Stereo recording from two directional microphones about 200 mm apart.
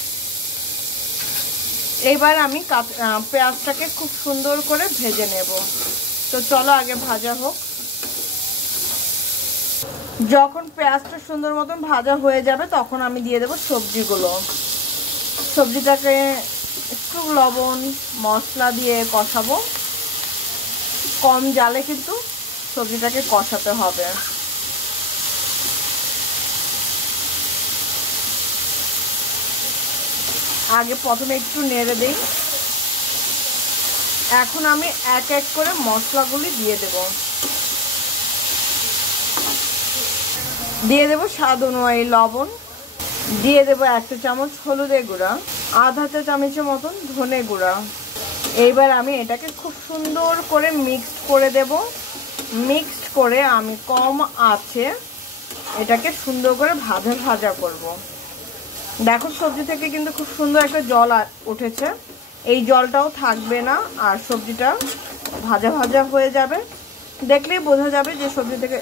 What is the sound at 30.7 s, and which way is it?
Speech, 25° left (ahead or behind).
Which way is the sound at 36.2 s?
20° left (ahead or behind).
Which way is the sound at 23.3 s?
30° left (ahead or behind).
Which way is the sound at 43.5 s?
15° left (ahead or behind).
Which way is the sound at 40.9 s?
10° left (ahead or behind).